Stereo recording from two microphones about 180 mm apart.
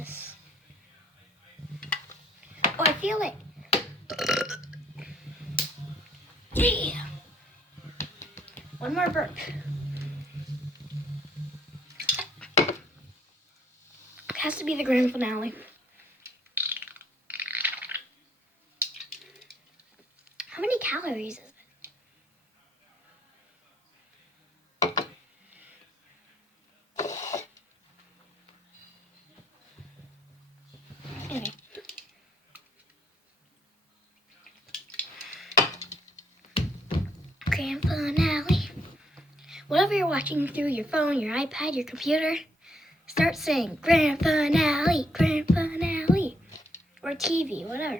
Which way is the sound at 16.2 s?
10° right (ahead or behind).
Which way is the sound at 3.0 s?
5° right (ahead or behind).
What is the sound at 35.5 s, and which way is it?
Wood, 20° left (ahead or behind).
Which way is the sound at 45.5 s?
5° right (ahead or behind).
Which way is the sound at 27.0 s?
20° left (ahead or behind).